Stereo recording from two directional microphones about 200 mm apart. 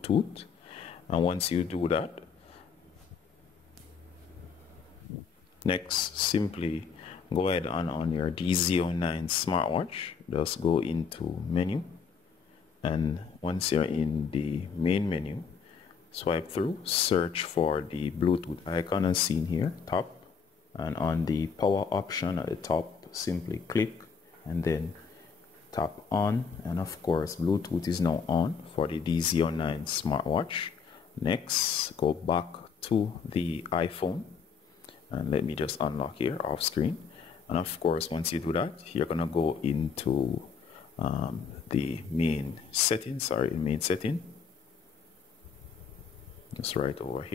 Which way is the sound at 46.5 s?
30° left (ahead or behind).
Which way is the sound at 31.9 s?
25° left (ahead or behind).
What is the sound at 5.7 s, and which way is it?
Speech, 25° left (ahead or behind).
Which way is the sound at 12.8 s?
25° left (ahead or behind).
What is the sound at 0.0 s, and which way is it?
Speech, 30° left (ahead or behind).